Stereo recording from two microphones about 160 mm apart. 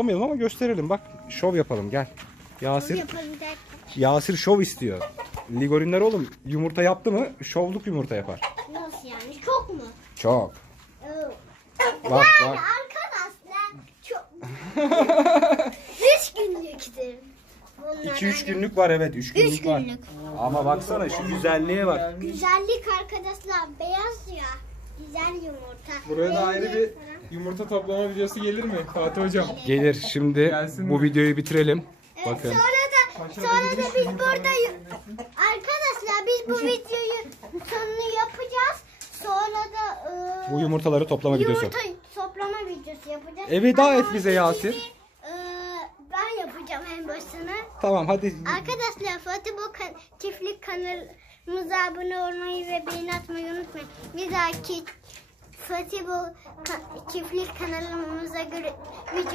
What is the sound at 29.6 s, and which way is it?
Speech, 5° left (ahead or behind).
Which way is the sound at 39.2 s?
20° left (ahead or behind).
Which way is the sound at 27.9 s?
35° left (ahead or behind).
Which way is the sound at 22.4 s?
80° right.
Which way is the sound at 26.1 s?
20° left (ahead or behind).